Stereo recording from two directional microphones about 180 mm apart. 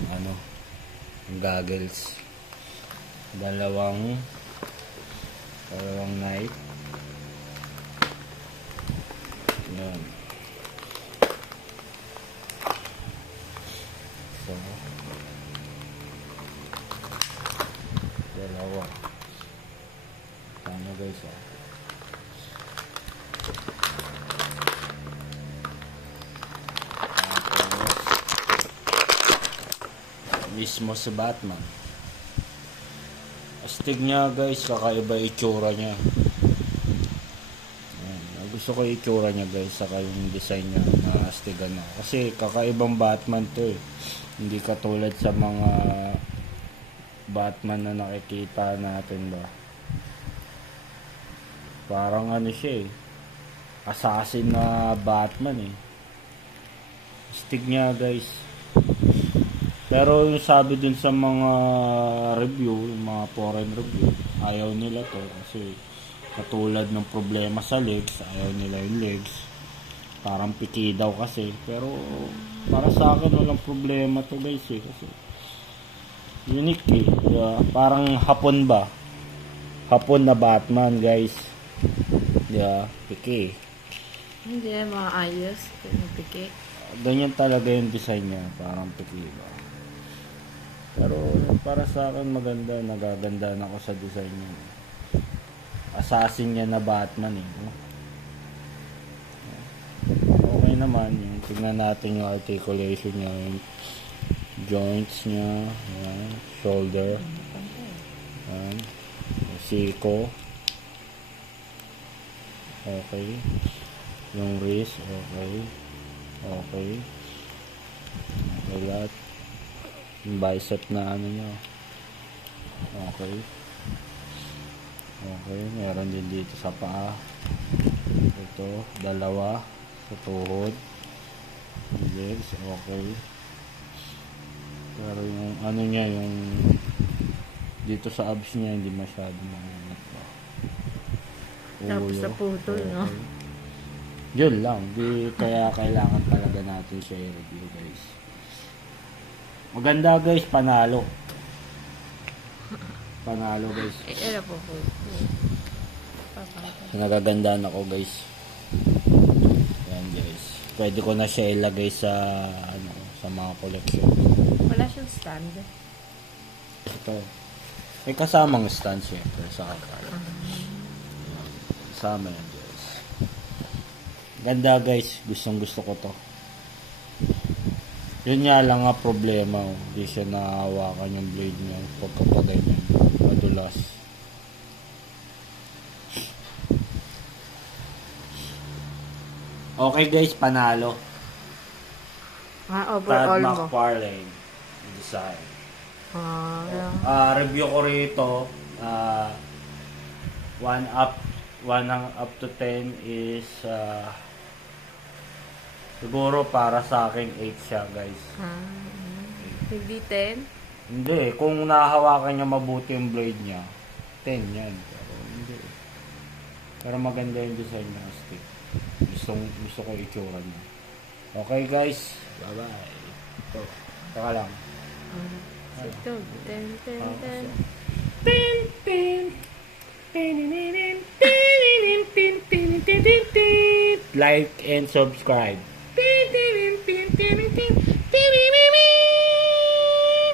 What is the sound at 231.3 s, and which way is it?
Yodeling, 50° right (ahead or behind).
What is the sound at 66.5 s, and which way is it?
Speech, 35° right (ahead or behind).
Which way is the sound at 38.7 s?
50° right (ahead or behind).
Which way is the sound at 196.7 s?
20° right (ahead or behind).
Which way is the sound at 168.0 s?
35° right (ahead or behind).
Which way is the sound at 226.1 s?
10° right (ahead or behind).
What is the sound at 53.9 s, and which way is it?
Speech, 25° right (ahead or behind).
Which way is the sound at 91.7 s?
35° right (ahead or behind).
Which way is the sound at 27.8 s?
15° right (ahead or behind).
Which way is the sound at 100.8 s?
45° right (ahead or behind).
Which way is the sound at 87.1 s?
40° right (ahead or behind).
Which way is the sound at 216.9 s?
45° right (ahead or behind).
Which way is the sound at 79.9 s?
40° right (ahead or behind).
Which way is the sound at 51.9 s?
35° right (ahead or behind).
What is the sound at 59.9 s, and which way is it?
Speech, 45° right (ahead or behind).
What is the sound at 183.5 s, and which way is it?
Speech, 40° right (ahead or behind).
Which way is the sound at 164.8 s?
5° left (ahead or behind).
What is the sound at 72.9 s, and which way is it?
Speech, 40° right (ahead or behind).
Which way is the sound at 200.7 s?
15° right (ahead or behind).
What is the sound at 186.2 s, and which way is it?
Snort, 40° right (ahead or behind).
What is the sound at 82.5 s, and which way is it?
Speech, 40° right (ahead or behind).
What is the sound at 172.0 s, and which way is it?
Speech, 30° right (ahead or behind).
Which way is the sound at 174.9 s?
40° right (ahead or behind).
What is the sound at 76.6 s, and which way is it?
Speech, 40° right (ahead or behind).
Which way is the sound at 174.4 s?
45° right (ahead or behind).